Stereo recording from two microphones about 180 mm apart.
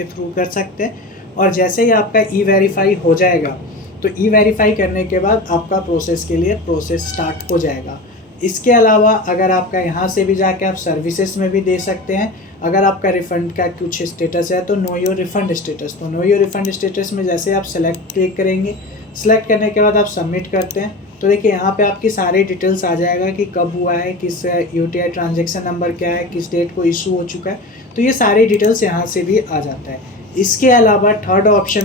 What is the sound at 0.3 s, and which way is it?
Speech, 50° left (ahead or behind).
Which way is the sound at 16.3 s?
45° left (ahead or behind).